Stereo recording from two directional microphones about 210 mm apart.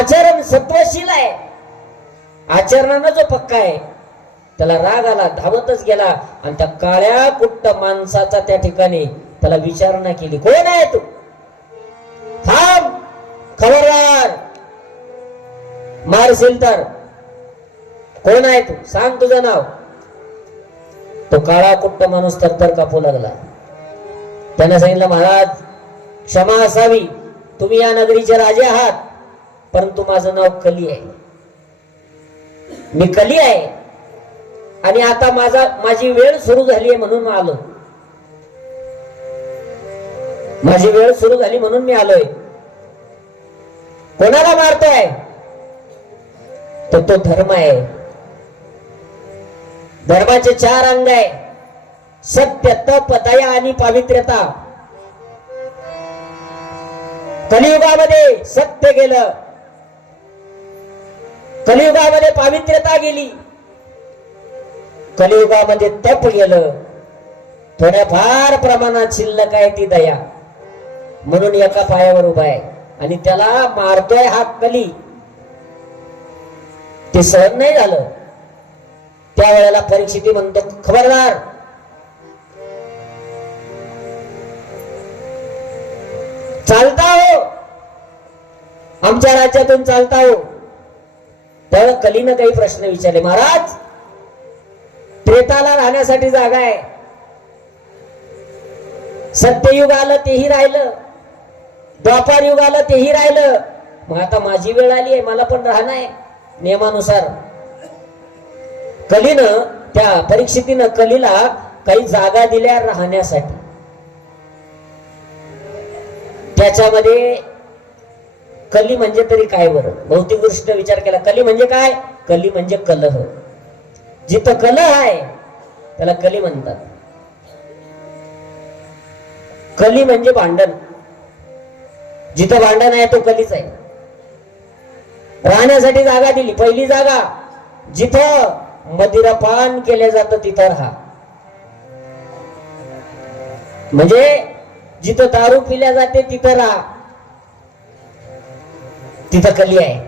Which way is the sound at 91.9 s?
35° left (ahead or behind).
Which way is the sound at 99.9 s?
35° left (ahead or behind).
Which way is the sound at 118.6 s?
35° left (ahead or behind).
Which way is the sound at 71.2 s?
35° left (ahead or behind).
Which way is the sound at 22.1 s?
35° left (ahead or behind).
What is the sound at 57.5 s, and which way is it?
A man's voice, 35° left (ahead or behind).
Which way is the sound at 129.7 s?
35° left (ahead or behind).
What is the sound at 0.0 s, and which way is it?
A man's voice, 35° left (ahead or behind).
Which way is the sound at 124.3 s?
35° left (ahead or behind).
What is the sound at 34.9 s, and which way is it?
A man's voice, 35° left (ahead or behind).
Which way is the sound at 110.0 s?
35° left (ahead or behind).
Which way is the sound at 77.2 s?
35° left (ahead or behind).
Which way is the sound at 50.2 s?
35° left (ahead or behind).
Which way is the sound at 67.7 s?
35° left (ahead or behind).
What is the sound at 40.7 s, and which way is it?
A man's voice, 35° left (ahead or behind).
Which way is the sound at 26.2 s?
35° left (ahead or behind).